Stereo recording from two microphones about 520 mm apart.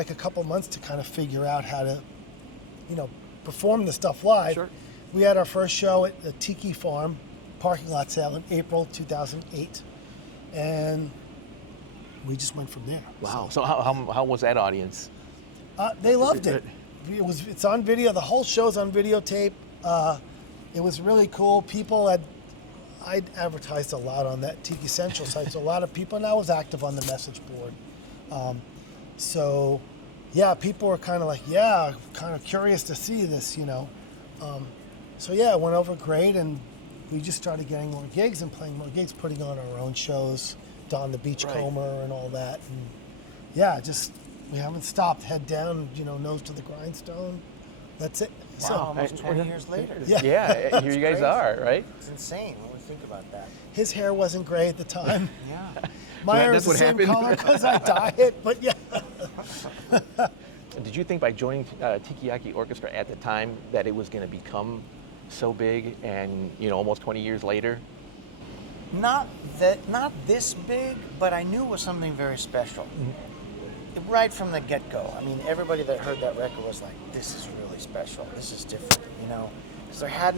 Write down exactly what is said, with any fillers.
like a couple months to kind of figure out how to, you know, perform the stuff live. Sure. We had our first show at the Tiki Farm parking lot sale in April two thousand eight, and we just went from there. Wow. So, so how, how how was that audience? Uh, they loved it. It was it's on video. The whole show's on videotape. Uh, it was really cool. People had I'd advertised a lot on that Tiki Central site, so a lot of people, and I was active on the message board. Um, so, yeah, people were kind of like, yeah, kind of curious to see this, you know. Um, so, yeah, it went over great, and we just started getting more gigs and playing more gigs, putting on our own shows, Don the Beachcomber right. and all that. And, yeah, just, we haven't stopped, head down, you know, nose to the grindstone. That's it. Wow, so, almost twenty years later. Yeah, yeah here you guys crazy. are, right? It's insane when we think about that. His hair wasn't gray at the time. Yeah. My hair was the same happened. color because I dye it, but yeah. Did you think by joining uh, Tiki Yaki Orchestra at the time that it was going to become so big and, you know, almost twenty years later? Not that, not this big, but I knew it was something very special. Mm-hmm. Right from the get-go. I mean, everybody that heard that record was like, this is really special. This is different, you know? Because there hadn't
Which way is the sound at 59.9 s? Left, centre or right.
Left.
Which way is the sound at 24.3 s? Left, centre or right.
Left.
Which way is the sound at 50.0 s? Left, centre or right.
Left.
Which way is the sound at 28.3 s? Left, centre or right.
Left.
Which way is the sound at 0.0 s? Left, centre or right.
Left.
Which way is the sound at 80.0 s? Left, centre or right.
Right.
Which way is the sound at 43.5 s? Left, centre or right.
Left.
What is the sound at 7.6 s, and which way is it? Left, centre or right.
Speech, left.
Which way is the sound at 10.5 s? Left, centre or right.
Left.